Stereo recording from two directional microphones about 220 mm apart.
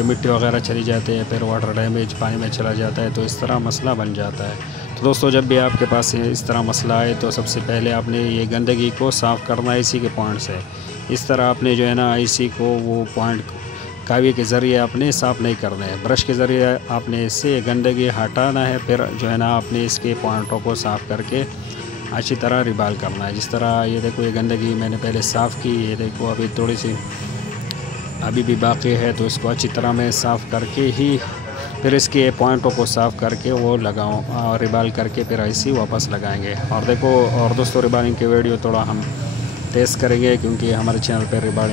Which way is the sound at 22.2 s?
30° left (ahead or behind).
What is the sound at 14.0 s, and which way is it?
Speech, 30° left (ahead or behind).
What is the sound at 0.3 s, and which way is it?
Speech, 30° left (ahead or behind).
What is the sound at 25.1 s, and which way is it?
Speech, 30° left (ahead or behind).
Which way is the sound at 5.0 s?
35° left (ahead or behind).